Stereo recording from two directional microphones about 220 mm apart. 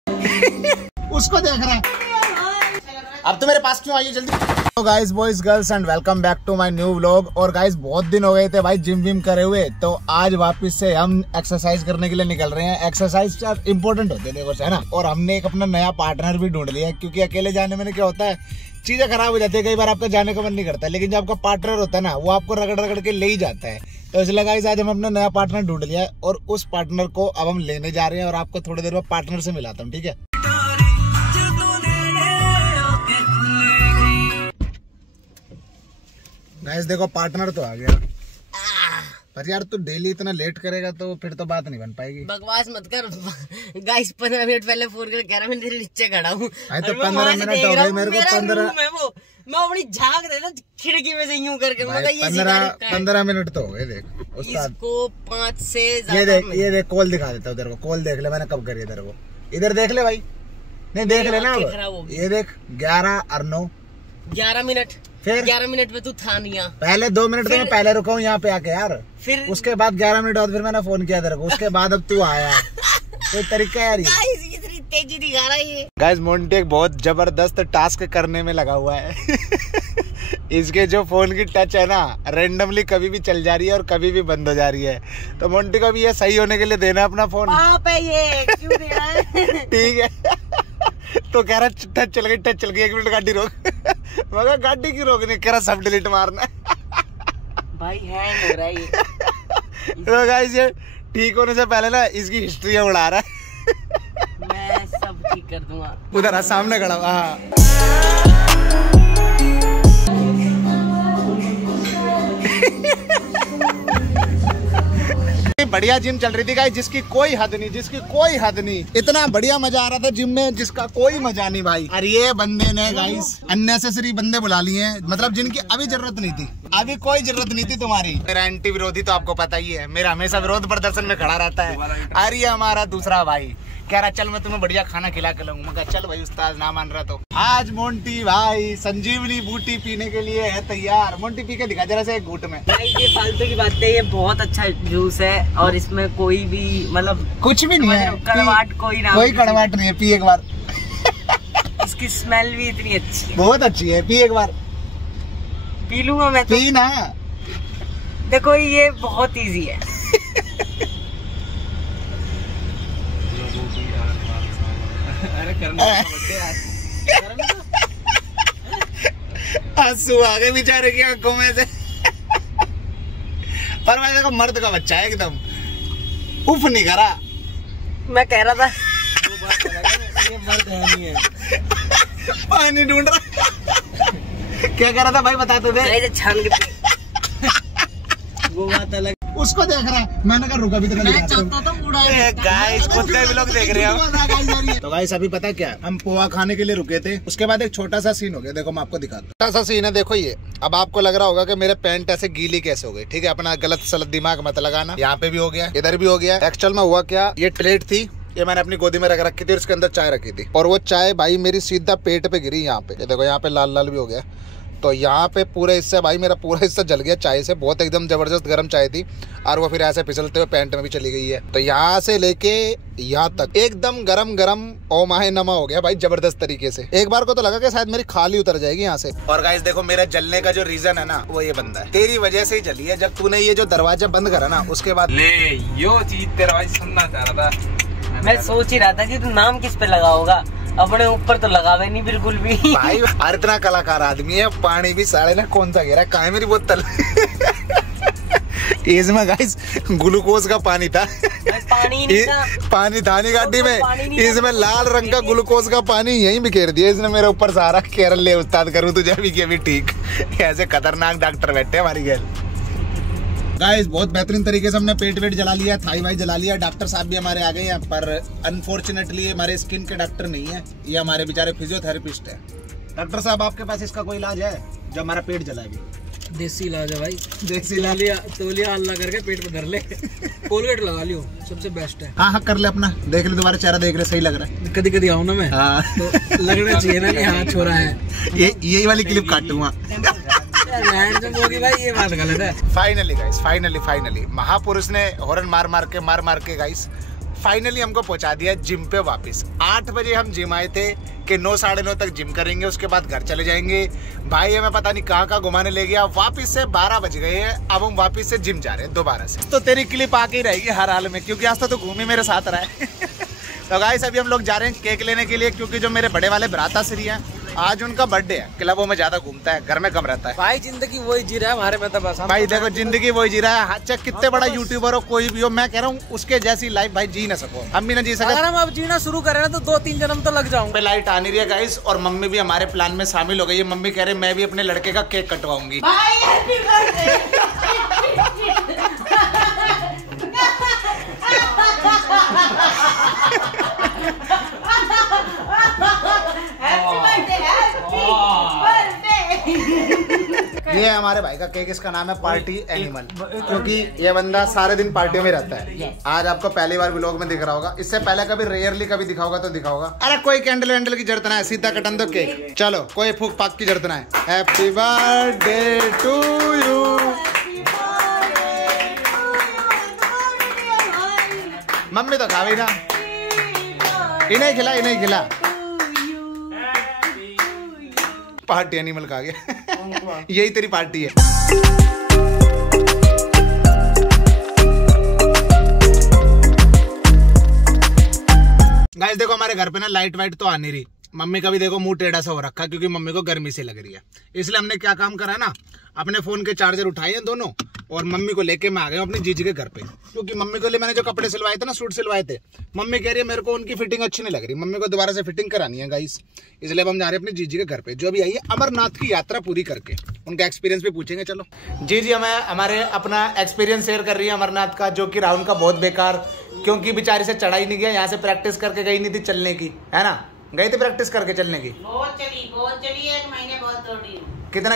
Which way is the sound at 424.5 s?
10° right (ahead or behind).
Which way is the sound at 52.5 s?
10° right (ahead or behind).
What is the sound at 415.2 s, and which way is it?
Speech, 10° right (ahead or behind).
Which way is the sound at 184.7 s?
30° left (ahead or behind).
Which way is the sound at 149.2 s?
20° left (ahead or behind).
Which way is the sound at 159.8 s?
25° left (ahead or behind).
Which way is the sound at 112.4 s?
10° left (ahead or behind).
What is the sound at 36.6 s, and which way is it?
Speech, 10° right (ahead or behind).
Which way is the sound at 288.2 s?
10° right (ahead or behind).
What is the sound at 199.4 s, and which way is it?
A man's voice, 5° left (ahead or behind).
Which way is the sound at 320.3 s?
15° left (ahead or behind).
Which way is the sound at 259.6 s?
Centre (ahead or behind).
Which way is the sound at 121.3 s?
20° left (ahead or behind).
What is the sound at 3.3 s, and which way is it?
Speech, 20° left (ahead or behind).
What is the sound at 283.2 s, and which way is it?
A man's voice, 10° right (ahead or behind).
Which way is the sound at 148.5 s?
10° right (ahead or behind).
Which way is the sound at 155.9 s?
10° right (ahead or behind).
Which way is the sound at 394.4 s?
5° right (ahead or behind).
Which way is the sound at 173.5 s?
35° left (ahead or behind).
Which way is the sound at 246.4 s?
Centre (ahead or behind).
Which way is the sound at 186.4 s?
30° left (ahead or behind).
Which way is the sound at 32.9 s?
15° left (ahead or behind).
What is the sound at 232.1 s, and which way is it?
Speech, 10° right (ahead or behind).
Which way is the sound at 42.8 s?
20° left (ahead or behind).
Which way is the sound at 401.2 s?
5° right (ahead or behind).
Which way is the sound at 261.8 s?
5° left (ahead or behind).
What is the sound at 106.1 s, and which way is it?
Music, 5° left (ahead or behind).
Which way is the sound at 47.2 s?
5° right (ahead or behind).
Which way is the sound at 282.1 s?
10° right (ahead or behind).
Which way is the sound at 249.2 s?
Centre (ahead or behind).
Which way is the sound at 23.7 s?
Centre (ahead or behind).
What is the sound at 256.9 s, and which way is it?
A man's voice, 20° right (ahead or behind).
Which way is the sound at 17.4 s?
Centre (ahead or behind).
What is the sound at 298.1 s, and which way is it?
Speech, 5° right (ahead or behind).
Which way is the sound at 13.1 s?
Centre (ahead or behind).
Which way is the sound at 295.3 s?
35° right (ahead or behind).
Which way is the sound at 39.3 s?
15° right (ahead or behind).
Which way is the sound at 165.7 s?
30° left (ahead or behind).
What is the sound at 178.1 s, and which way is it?
Speech, 10° right (ahead or behind).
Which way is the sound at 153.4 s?
20° left (ahead or behind).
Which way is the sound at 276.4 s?
15° left (ahead or behind).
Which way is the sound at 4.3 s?
Centre (ahead or behind).